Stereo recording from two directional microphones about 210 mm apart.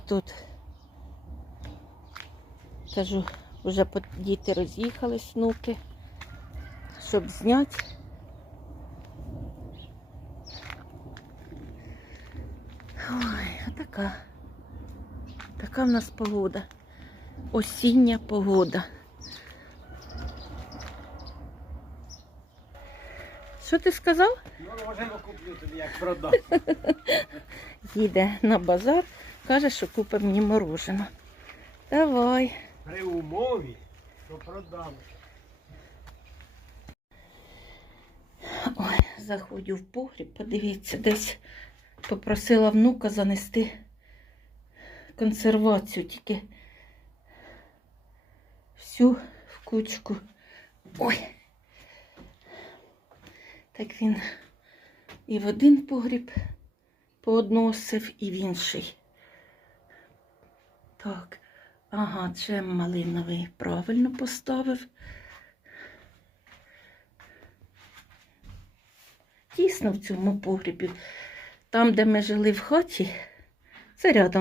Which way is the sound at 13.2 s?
15° left (ahead or behind).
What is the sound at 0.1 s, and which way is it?
Speech, 20° left (ahead or behind).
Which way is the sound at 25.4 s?
15° left (ahead or behind).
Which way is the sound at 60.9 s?
10° left (ahead or behind).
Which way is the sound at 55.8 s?
20° left (ahead or behind).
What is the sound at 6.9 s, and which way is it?
Speech, 15° left (ahead or behind).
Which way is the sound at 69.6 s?
10° left (ahead or behind).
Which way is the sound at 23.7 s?
10° left (ahead or behind).